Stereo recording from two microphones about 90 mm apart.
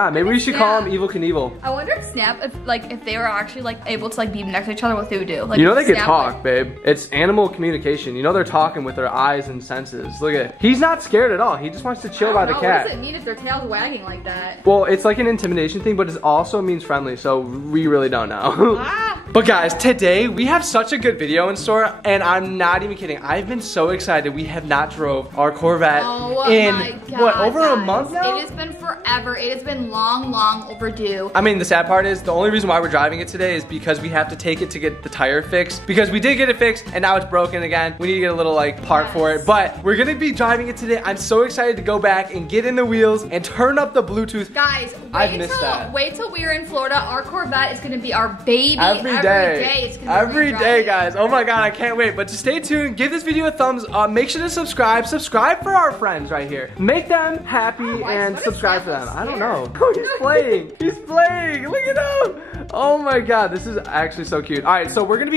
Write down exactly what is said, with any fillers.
Yeah, maybe we should yeah. call them Evel Knievel. I wonder if Snap, if like if they were actually like able to like be next to each other, what they would do. Like, you know they could talk, like, babe. It's animal communication. You know they're talking with their eyes and senses. Look at it. He's not scared at all. He just wants to chill by know. the cat. What does it mean if their tail's wagging like that? Well, it's like an intimidation thing, but it also means friendly, so we really don't know. Ah. But guys, today we have such a good video in store, and I'm not even kidding. I've been so excited. We have not drove our Corvette oh, in my God, what over guys. a month now? It has been forever. It has been long, long overdue. I mean, the sad part is the only reason why we're driving it today is because we have to take it to get the tire fixed, because we did get it fixed and now it's broken again. We need to get a little like part yes. for it, but we're gonna be driving it today. I'm so excited to go back and get in the wheels and turn up the Bluetooth. Guys, wait I've missed till that. wait till we're in Florida. Our Corvette is gonna be our baby every, every day. day. It's gonna every be day, guys. Oh my God, I can't wait. But just stay tuned. Give this video a thumbs up. Make sure to subscribe. Subscribe for our friends right here. Make them happy oh, and subscribe for them. I don't know. Oh, he's playing. He's playing. Look at him. Oh my God, this is actually so cute. All right, so we're gonna be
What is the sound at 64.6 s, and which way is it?
A woman's voice, 20° left (ahead or behind).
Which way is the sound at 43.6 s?
5° right (ahead or behind).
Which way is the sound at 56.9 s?
20° left (ahead or behind).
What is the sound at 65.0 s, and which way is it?
Speech, 40° left (ahead or behind).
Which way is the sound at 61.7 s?
20° left (ahead or behind).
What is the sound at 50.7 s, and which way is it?
A man's voice, 20° right (ahead or behind).